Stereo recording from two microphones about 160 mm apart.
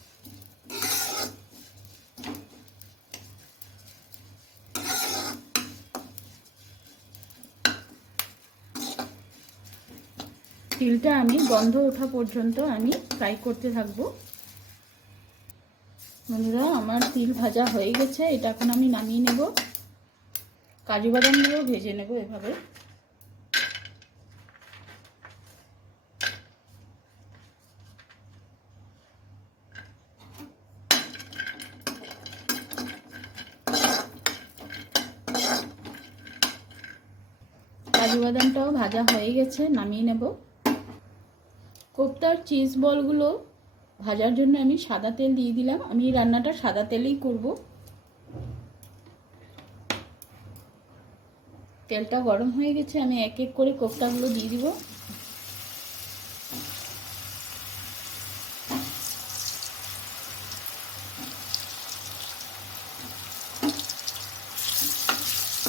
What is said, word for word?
তিলটা আমি গন্ধ ওঠা পর্যন্ত আমি ফ্রাই করতে থাকবো। বন্ধুরা, আমার তিল ভাজা হয়ে গেছে, এটা এখন আমি নামিয়ে নেব। কাজু বাদামগুলো ভেজে নেব এভাবে। কাজু বাদামটাও ভাজা হয়ে গেছে, নামিয়ে নেব। কোপ্তার চিজ বলগুলো ভাজার জন্য আমি সাদা তেল দিয়ে দিলাম। আমি এই রান্নাটা সাদা তেলেই করব। তেলটা গরম হয়ে গেছে, আমি এক এক করে কোপ্তাগুলো দিয়ে দিব।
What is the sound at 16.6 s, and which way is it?
Speech, 30° right (ahead or behind).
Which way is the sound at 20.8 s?
25° right (ahead or behind).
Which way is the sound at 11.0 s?
20° right (ahead or behind).